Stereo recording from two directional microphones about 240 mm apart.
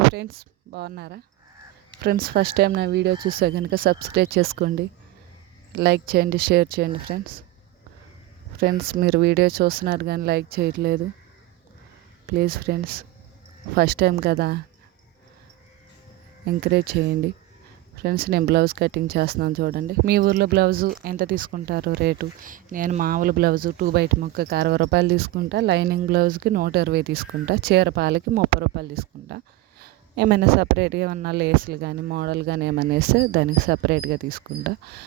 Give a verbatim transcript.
Friends బాగున్నారా friends? First time నా video చూస్తే కనుక సబ్స్క్రైబ్ చేసుకోండి, లైక్ చేయండి, షేర్ చేయండి ఫ్రెండ్స్. ఫ్రెండ్స్ మీరు వీడియో చూస్తున్నారు కానీ లైక్ చేయట్లేదు, ప్లీజ్ ఫ్రెండ్స్. ఫస్ట్ టైం కదా, ఎంకరేజ్ చేయండి ఫ్రెండ్స్. నేను బ్లౌజ్ కటింగ్ చేస్తున్నాను చూడండి. మీ ఊర్లో బ్లౌజు ఎంత తీసుకుంటారో రేటు? నేను మామూలు బ్లౌజు టూ బయట మొక్కకి అరవై రూపాయలు తీసుకుంటా, లైనింగ్ బ్లౌజ్కి నూట ఇరవై తీసుకుంటా, చీర పాలకి ముప్పై రూపాయలు తీసుకుంటా. ఏమైనా సపరేట్గా ఏమన్నా లేసులు కానీ మోడల్ కానీ ఏమైనా వేస్తే దానికి సపరేట్గా తీసుకుంటా.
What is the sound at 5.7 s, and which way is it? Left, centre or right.
Speech, right.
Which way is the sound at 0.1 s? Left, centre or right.
Right.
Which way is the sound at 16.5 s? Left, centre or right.
Right.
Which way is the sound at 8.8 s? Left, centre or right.
Right.